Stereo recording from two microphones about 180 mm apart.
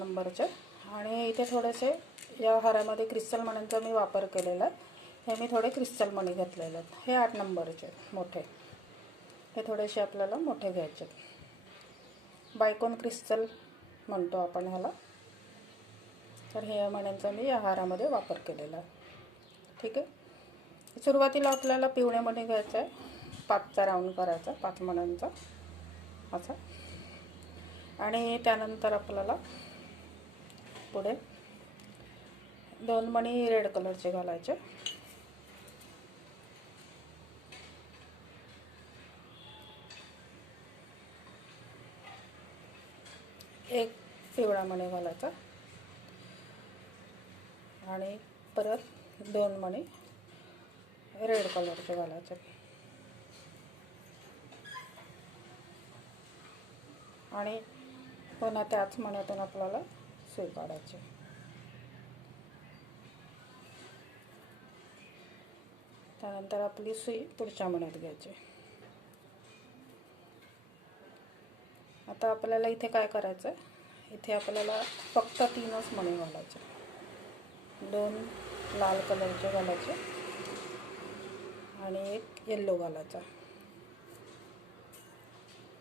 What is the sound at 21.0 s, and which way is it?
A woman's voice, 25° left (ahead or behind).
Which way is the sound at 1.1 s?
25° left (ahead or behind).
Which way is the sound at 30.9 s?
15° left (ahead or behind).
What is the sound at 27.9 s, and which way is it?
A woman's voice, 25° left (ahead or behind).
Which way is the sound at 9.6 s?
20° left (ahead or behind).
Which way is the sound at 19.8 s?
20° left (ahead or behind).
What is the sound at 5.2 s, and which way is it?
A woman's voice, 25° left (ahead or behind).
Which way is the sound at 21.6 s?
25° left (ahead or behind).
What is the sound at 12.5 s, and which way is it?
A woman's voice, 25° left (ahead or behind).